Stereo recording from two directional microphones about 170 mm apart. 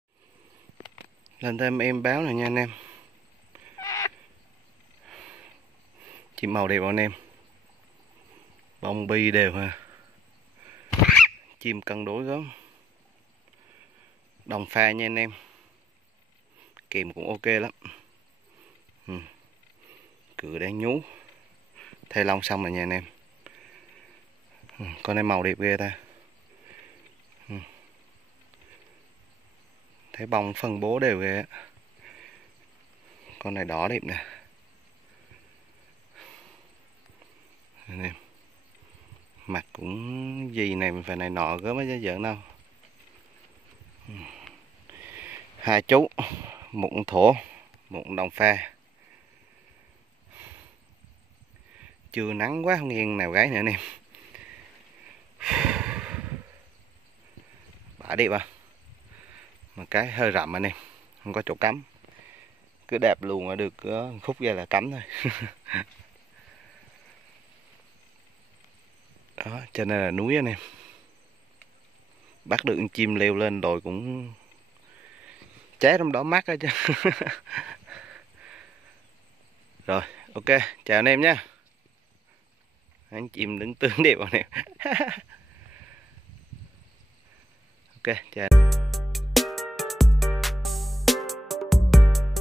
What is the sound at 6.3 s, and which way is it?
A man's voice, 10° right (ahead or behind).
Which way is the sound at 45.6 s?
25° right (ahead or behind).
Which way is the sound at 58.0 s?
10° right (ahead or behind).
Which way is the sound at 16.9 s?
10° right (ahead or behind).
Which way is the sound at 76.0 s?
10° right (ahead or behind).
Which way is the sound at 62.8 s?
10° right (ahead or behind).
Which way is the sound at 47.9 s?
10° right (ahead or behind).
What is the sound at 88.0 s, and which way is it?
Music, 10° right (ahead or behind).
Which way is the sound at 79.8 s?
10° right (ahead or behind).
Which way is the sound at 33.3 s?
10° left (ahead or behind).